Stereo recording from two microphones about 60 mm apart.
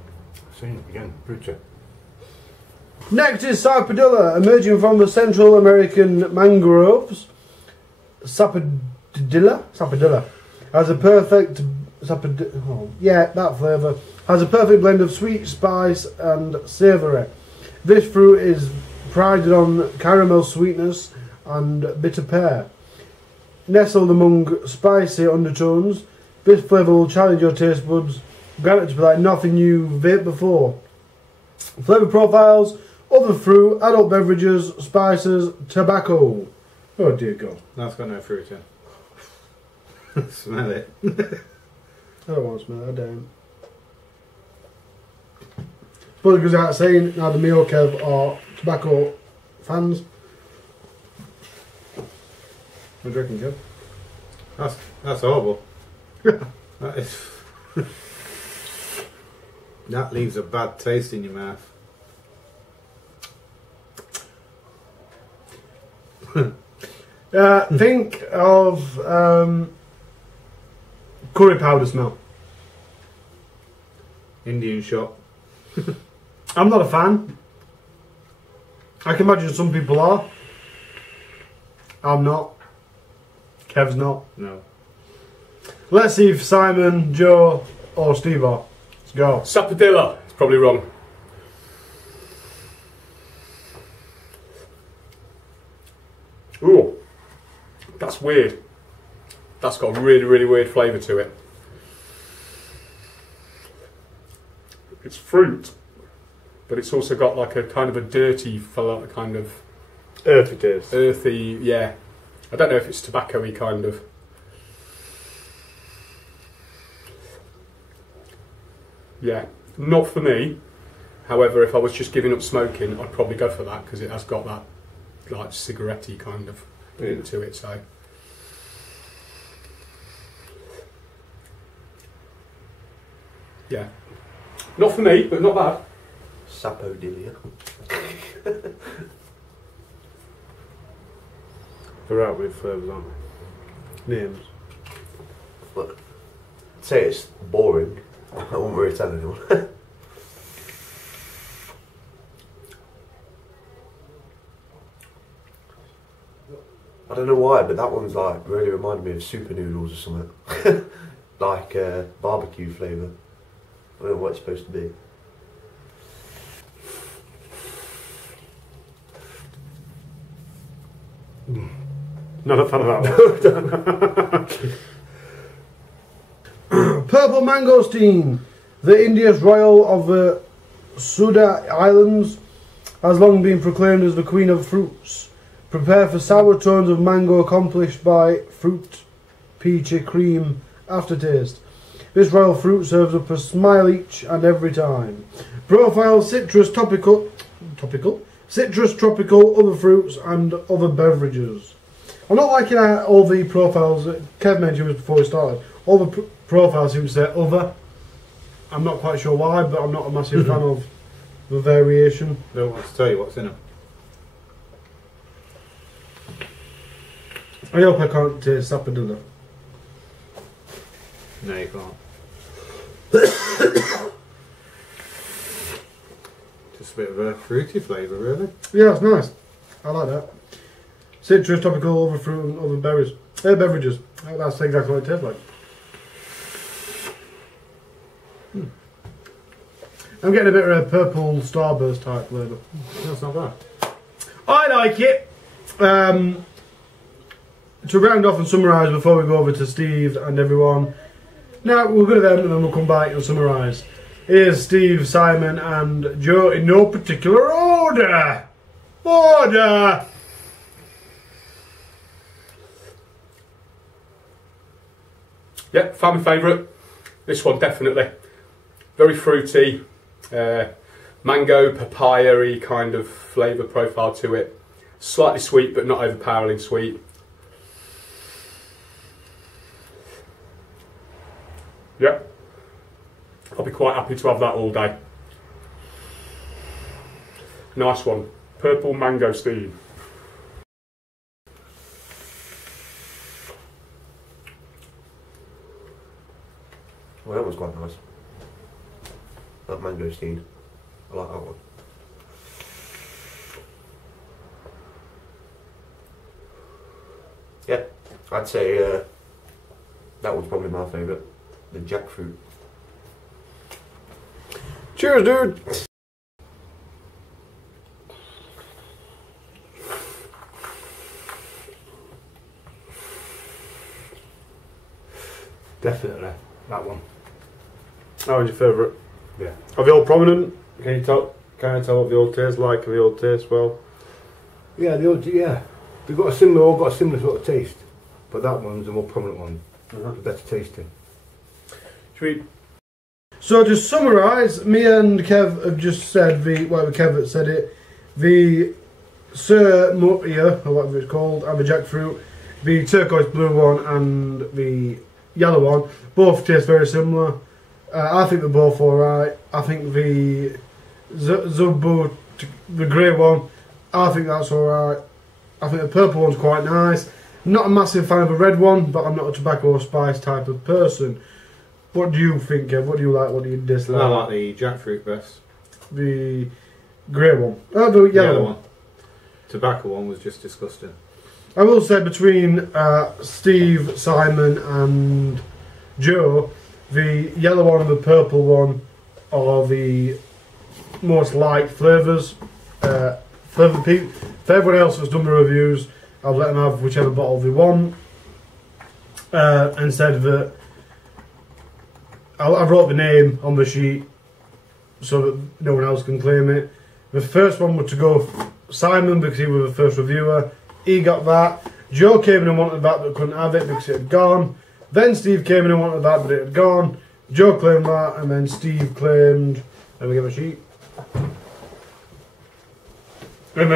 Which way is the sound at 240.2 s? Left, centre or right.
Centre.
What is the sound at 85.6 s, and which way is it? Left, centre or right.
Speech, centre.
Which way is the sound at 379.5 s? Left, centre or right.
Centre.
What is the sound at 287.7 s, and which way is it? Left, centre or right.
Speech, centre.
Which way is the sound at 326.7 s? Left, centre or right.
Centre.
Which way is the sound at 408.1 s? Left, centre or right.
Centre.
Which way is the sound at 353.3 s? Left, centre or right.
Centre.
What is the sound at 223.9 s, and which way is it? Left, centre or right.
Cough, centre.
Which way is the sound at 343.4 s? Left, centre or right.
Centre.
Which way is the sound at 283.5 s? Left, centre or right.
Centre.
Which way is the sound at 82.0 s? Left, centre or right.
Centre.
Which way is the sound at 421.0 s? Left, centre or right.
Centre.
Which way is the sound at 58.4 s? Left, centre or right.
Centre.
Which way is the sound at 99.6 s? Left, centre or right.
Centre.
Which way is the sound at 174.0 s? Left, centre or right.
Centre.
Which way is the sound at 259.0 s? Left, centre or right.
Centre.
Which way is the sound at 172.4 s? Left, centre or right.
Centre.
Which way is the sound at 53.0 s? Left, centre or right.
Centre.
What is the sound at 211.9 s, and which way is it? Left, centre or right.
Speech, centre.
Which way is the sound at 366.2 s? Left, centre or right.
Centre.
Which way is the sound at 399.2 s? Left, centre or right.
Centre.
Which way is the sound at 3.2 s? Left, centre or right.
Centre.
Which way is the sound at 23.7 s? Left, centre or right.
Centre.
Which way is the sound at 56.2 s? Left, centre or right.
Centre.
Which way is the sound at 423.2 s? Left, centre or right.
Centre.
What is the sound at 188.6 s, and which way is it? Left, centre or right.
Speech, right.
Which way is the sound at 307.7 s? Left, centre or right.
Centre.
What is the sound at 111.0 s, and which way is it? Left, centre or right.
Speech, centre.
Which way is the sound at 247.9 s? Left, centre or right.
Centre.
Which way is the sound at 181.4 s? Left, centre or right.
Centre.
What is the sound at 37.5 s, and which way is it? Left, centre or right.
Speech, centre.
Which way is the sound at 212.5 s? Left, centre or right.
Centre.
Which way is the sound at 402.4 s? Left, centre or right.
Centre.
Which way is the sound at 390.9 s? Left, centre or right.
Centre.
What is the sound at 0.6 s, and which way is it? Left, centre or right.
Speech, centre.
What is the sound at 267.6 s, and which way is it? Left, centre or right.
Speech, centre.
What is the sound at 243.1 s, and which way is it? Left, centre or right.
Speech, centre.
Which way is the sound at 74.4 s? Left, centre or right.
Centre.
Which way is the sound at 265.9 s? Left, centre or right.
Centre.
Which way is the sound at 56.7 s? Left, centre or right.
Centre.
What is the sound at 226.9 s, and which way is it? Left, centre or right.
Speech, centre.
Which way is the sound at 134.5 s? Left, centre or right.
Left.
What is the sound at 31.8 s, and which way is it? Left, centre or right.
A man's voice, centre.